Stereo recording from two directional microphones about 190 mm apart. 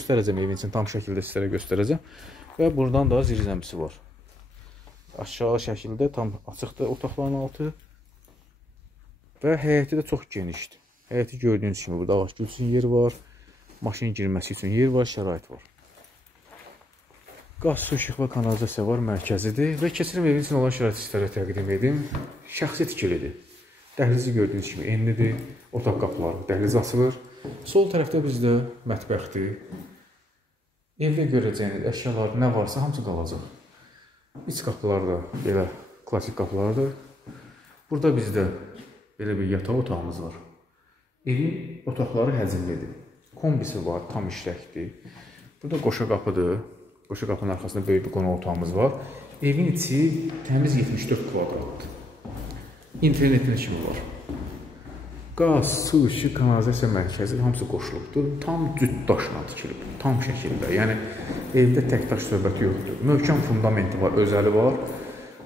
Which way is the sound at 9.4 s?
10° right (ahead or behind).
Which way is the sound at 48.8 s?
10° right (ahead or behind).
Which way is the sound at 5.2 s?
Centre (ahead or behind).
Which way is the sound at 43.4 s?
15° left (ahead or behind).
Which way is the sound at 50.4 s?
50° right (ahead or behind).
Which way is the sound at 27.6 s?
30° right (ahead or behind).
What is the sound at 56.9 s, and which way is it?
A man's voice, 20° left (ahead or behind).